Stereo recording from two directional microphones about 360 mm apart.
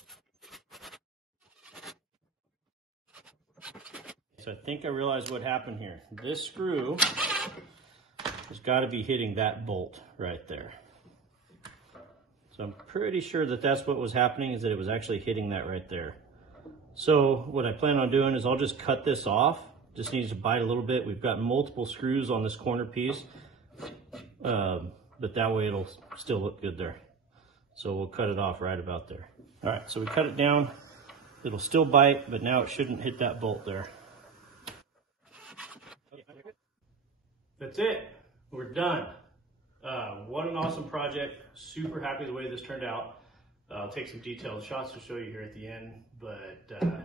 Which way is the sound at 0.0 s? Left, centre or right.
Centre.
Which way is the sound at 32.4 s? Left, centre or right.
Right.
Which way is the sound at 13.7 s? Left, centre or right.
Centre.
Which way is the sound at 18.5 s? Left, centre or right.
Centre.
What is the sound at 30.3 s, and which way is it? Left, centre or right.
Speech, centre.